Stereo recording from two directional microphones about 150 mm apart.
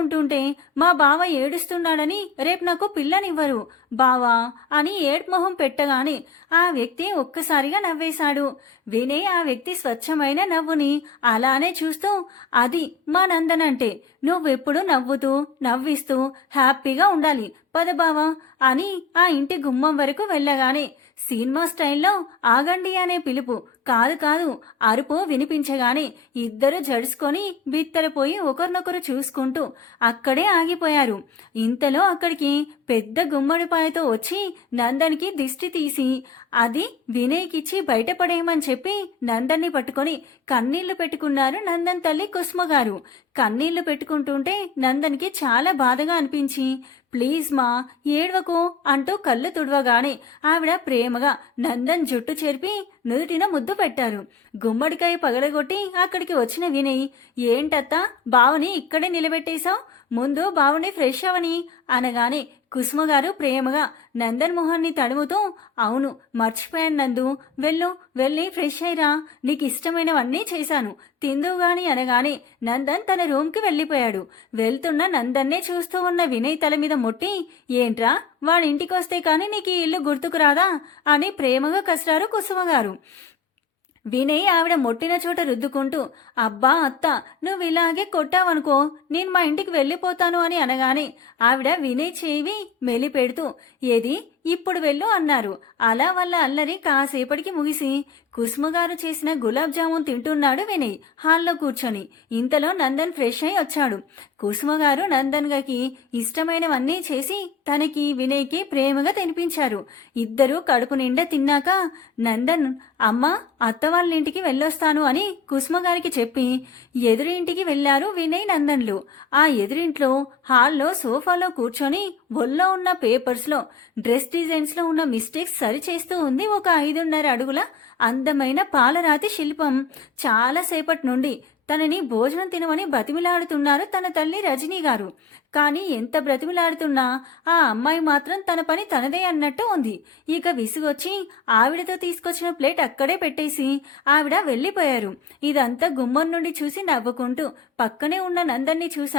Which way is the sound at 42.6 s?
30° left (ahead or behind).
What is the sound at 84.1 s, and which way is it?
Speech, 25° left (ahead or behind).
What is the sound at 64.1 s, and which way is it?
Speech, 25° left (ahead or behind).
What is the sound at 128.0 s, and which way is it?
A woman's voice, 25° left (ahead or behind).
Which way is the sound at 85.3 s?
25° left (ahead or behind).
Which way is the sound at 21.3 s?
25° left (ahead or behind).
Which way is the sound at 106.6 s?
25° left (ahead or behind).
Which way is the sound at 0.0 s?
25° left (ahead or behind).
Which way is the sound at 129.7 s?
15° left (ahead or behind).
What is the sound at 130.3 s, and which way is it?
A woman's voice, 25° left (ahead or behind).